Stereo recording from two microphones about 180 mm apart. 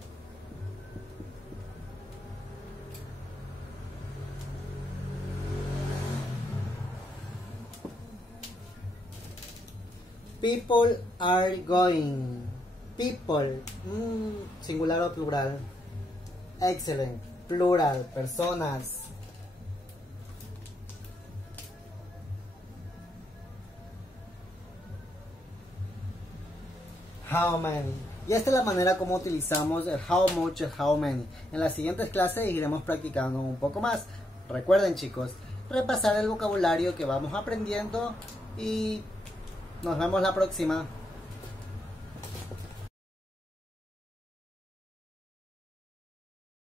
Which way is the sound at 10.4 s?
25° left (ahead or behind).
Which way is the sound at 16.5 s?
20° left (ahead or behind).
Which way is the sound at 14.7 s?
20° left (ahead or behind).